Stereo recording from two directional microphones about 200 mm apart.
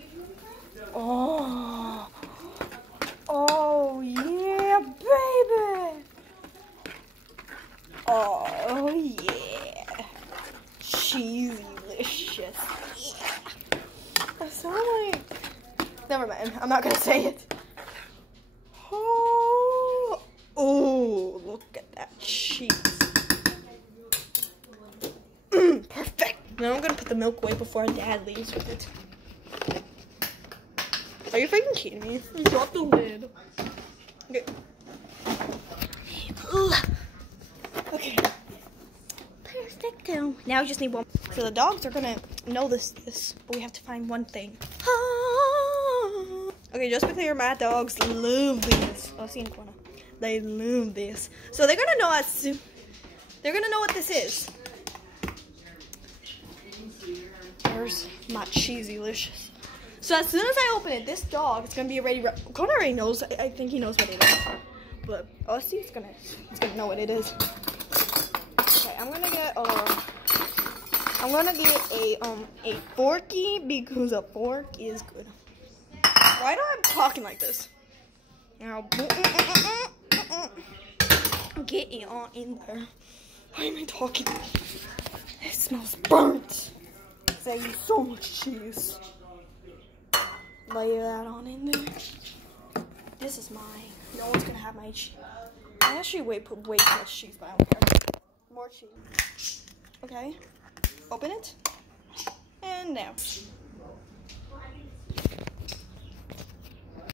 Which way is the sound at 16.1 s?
5° right (ahead or behind).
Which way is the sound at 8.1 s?
10° right (ahead or behind).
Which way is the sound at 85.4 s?
10° left (ahead or behind).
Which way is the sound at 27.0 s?
10° right (ahead or behind).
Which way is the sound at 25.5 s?
5° left (ahead or behind).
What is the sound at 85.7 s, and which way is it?
Speech, centre (ahead or behind).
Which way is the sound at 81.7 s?
5° left (ahead or behind).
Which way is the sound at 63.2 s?
30° right (ahead or behind).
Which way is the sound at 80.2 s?
10° left (ahead or behind).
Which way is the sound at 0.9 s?
Centre (ahead or behind).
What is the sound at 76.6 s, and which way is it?
Speech, 15° right (ahead or behind).